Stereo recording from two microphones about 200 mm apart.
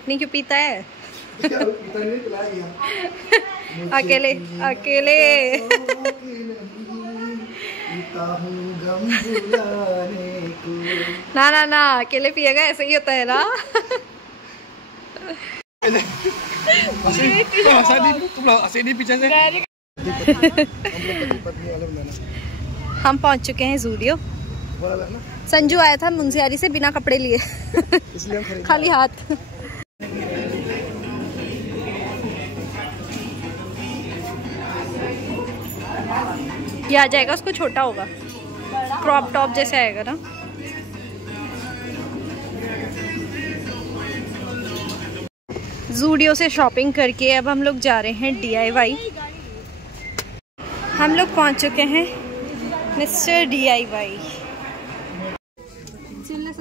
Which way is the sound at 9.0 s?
10° left (ahead or behind).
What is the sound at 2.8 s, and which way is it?
A woman's voice, 5° left (ahead or behind).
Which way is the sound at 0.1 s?
10° left (ahead or behind).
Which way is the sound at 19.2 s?
30° left (ahead or behind).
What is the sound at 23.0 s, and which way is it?
Speech, 5° left (ahead or behind).